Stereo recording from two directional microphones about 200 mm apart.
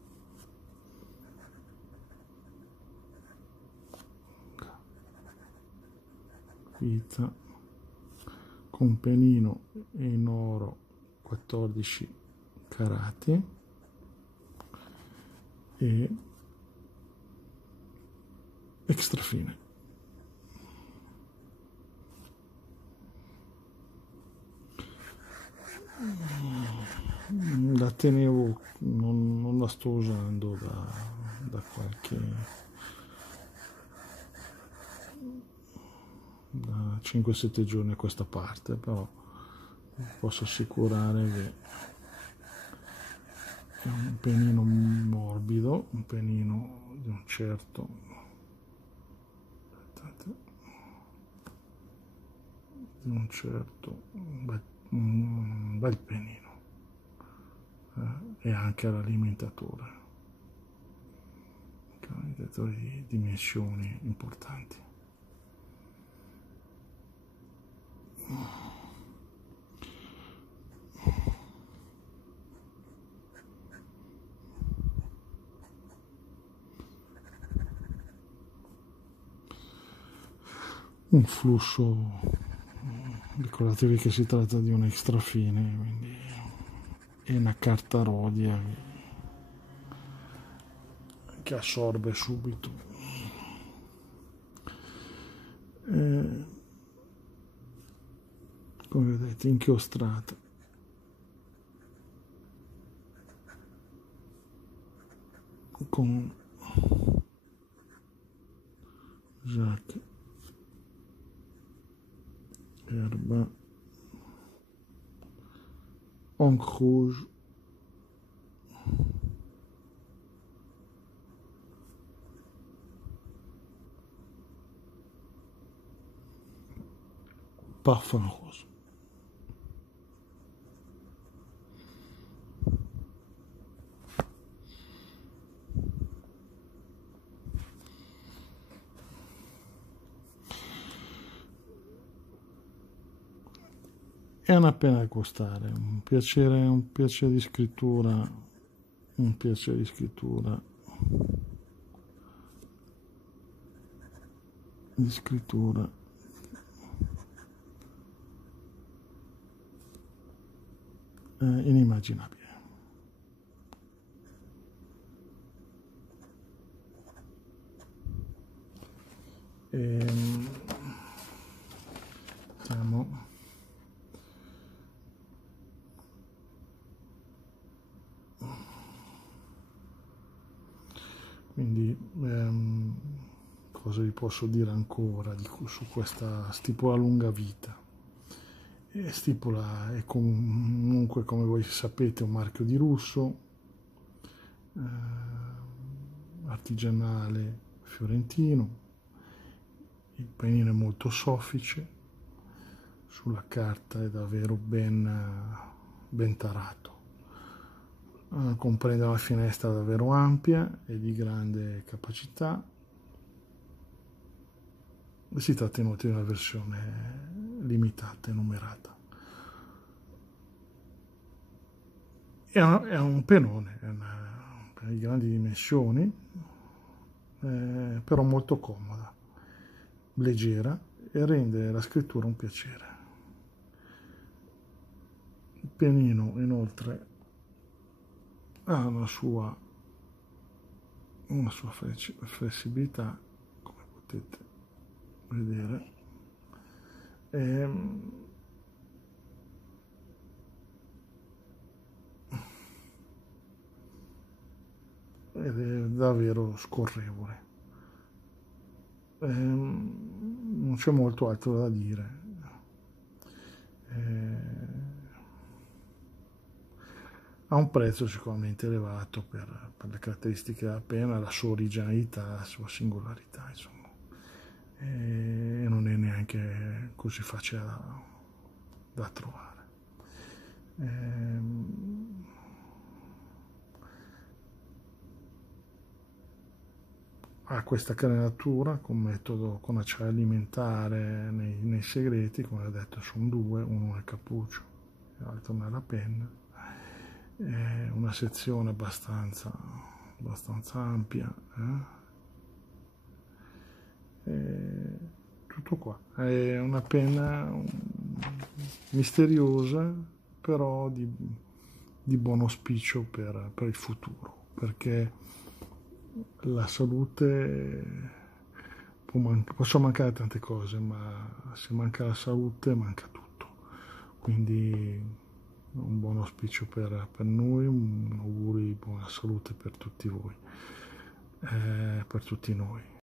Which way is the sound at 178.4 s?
20° left (ahead or behind).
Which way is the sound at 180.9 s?
20° left (ahead or behind).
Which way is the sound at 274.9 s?
15° left (ahead or behind).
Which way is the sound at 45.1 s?
25° left (ahead or behind).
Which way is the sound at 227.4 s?
15° left (ahead or behind).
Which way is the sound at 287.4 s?
10° left (ahead or behind).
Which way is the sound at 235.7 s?
10° left (ahead or behind).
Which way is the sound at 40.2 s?
25° left (ahead or behind).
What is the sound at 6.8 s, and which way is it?
Speech, 25° left (ahead or behind).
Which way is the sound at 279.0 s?
Centre (ahead or behind).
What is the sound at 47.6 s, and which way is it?
Dog, 10° left (ahead or behind).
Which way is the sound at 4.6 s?
25° left (ahead or behind).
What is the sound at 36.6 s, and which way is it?
Speech, 30° left (ahead or behind).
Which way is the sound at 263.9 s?
15° left (ahead or behind).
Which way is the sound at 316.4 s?
15° left (ahead or behind).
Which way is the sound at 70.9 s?
35° left (ahead or behind).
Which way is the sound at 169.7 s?
20° left (ahead or behind).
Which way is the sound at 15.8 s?
20° left (ahead or behind).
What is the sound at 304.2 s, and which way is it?
Speech, 10° left (ahead or behind).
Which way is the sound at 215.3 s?
15° left (ahead or behind).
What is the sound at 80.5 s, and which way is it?
Speech, 15° left (ahead or behind).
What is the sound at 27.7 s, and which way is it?
Speech, 30° left (ahead or behind).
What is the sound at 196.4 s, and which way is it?
Speech, 15° left (ahead or behind).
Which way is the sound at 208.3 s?
20° left (ahead or behind).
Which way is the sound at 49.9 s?
15° left (ahead or behind).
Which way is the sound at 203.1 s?
20° left (ahead or behind).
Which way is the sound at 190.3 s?
15° left (ahead or behind).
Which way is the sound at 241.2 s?
5° left (ahead or behind).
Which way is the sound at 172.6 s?
20° left (ahead or behind).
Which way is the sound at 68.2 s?
20° left (ahead or behind).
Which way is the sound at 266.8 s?
10° left (ahead or behind).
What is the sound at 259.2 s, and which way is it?
Speech, 10° left (ahead or behind).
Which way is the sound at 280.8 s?
10° left (ahead or behind).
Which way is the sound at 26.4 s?
35° left (ahead or behind).